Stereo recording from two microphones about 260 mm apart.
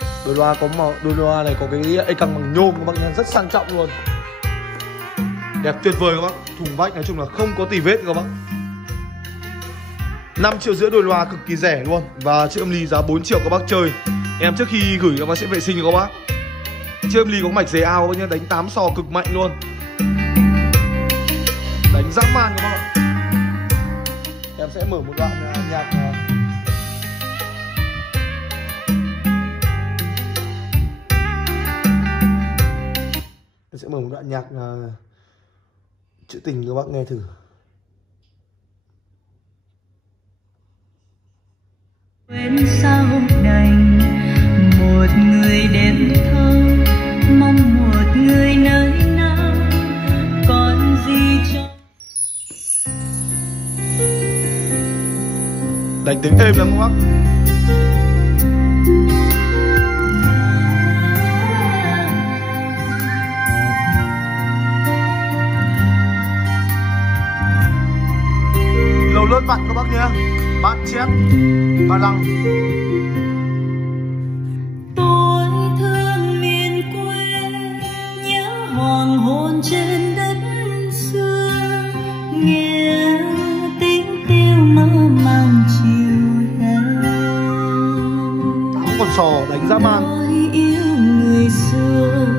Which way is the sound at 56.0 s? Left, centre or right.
Centre.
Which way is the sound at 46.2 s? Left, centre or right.
Centre.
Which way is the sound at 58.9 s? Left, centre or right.
Centre.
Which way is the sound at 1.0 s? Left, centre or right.
Centre.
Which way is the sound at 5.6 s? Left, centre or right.
Centre.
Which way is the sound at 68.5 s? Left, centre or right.
Centre.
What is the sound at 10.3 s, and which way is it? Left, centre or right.
Speech, centre.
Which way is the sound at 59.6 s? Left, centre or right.
Centre.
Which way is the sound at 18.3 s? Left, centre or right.
Right.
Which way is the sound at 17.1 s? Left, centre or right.
Centre.